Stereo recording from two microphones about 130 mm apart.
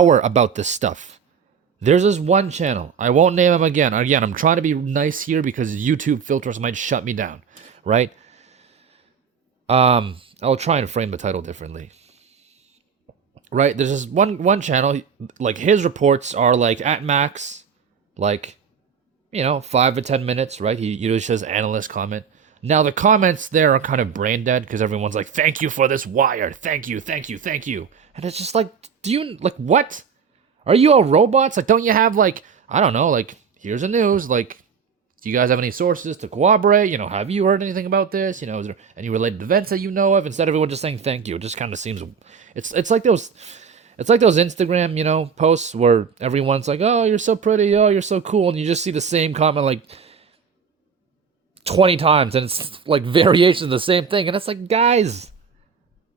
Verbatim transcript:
about this stuff. There's this one channel. I won't name him again. Again, I'm trying to be nice here because YouTube filters might shut me down, right? Um, I'll try and frame the title differently. Right? There's this one one channel, like his reports are like at max, like, you know, five to ten minutes, right? He usually says analyst comment. Now the comments there are kind of brain dead because everyone's like, thank you for this wire. Thank you, thank you, thank you. And it's just like, do you, like, what? Are you all robots? Like, don't you have, like, I don't know, like, here's the news. Like, do you guys have any sources to corroborate? You know, have you heard anything about this? You know, is there any related events that you know of? Instead of everyone just saying thank you, it just kind of seems, it's it's like those, it's like those Instagram, you know, posts where everyone's like, oh, you're so pretty, oh, you're so cool, and you just see the same comment like twenty times, and it's like variations of the same thing, and it's like, guys,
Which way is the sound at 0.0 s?
65° right (ahead or behind).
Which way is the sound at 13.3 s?
70° right (ahead or behind).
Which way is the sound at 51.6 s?
50° right (ahead or behind).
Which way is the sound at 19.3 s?
55° right (ahead or behind).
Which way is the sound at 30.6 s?
55° right (ahead or behind).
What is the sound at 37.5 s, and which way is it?
Speech, 85° right.